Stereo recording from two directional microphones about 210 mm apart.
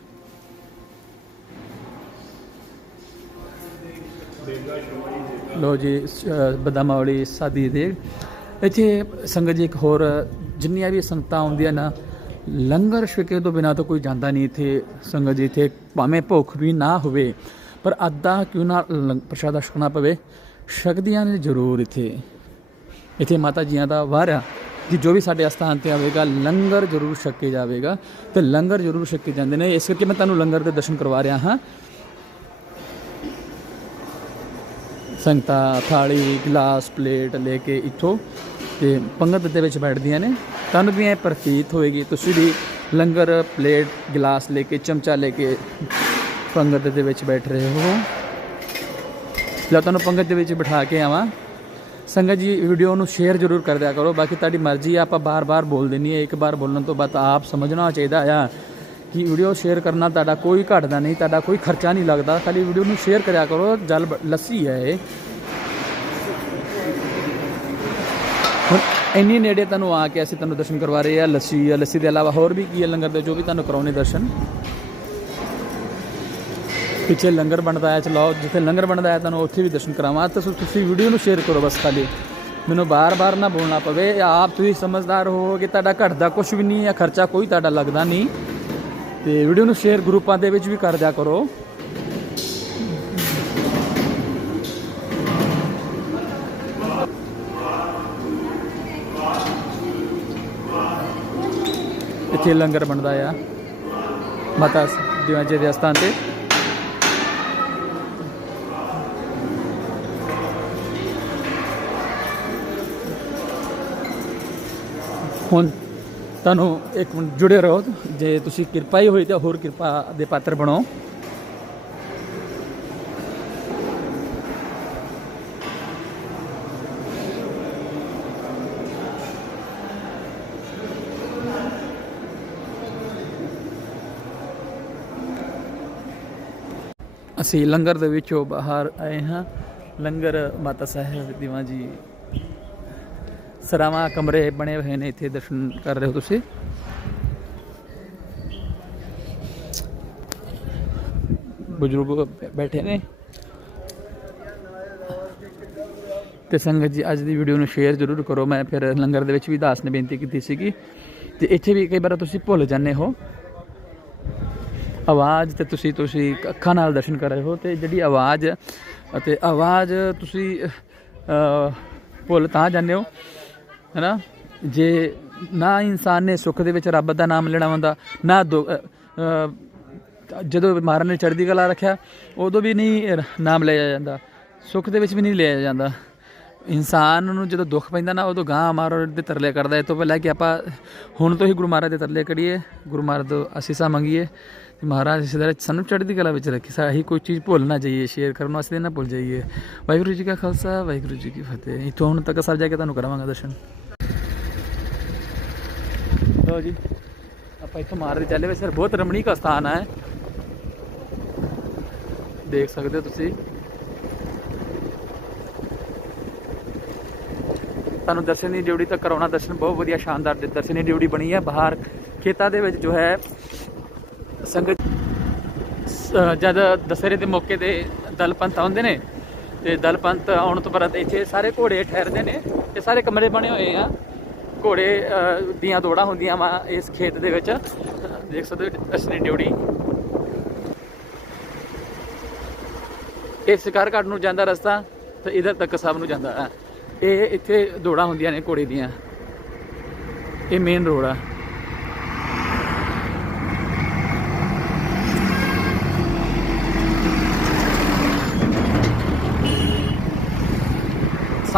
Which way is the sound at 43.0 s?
5° right (ahead or behind).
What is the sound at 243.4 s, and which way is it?
Speech, 5° left (ahead or behind).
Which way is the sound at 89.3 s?
20° right (ahead or behind).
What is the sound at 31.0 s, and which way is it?
Speech, 25° right (ahead or behind).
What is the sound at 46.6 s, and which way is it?
A man's voice, 10° right (ahead or behind).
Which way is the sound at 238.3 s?
Centre (ahead or behind).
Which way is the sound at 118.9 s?
25° right (ahead or behind).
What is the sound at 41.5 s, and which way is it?
Speech, 20° right (ahead or behind).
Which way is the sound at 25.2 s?
25° right (ahead or behind).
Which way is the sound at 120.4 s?
5° right (ahead or behind).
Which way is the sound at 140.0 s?
5° left (ahead or behind).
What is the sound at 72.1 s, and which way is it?
A man's voice, 15° right (ahead or behind).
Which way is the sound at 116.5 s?
20° right (ahead or behind).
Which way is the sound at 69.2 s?
10° right (ahead or behind).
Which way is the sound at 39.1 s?
15° right (ahead or behind).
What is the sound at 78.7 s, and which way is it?
A man's voice, 15° right (ahead or behind).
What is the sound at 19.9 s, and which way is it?
A man's voice, 20° right (ahead or behind).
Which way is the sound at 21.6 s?
25° right (ahead or behind).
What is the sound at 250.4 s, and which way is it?
Speech, 5° right (ahead or behind).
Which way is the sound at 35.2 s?
25° right (ahead or behind).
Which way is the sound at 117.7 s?
25° right (ahead or behind).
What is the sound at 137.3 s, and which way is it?
Speech, 5° right (ahead or behind).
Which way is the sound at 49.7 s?
5° right (ahead or behind).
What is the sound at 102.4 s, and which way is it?
Speech, 10° right (ahead or behind).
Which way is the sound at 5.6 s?
15° right (ahead or behind).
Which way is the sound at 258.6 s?
5° left (ahead or behind).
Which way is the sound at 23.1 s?
25° right (ahead or behind).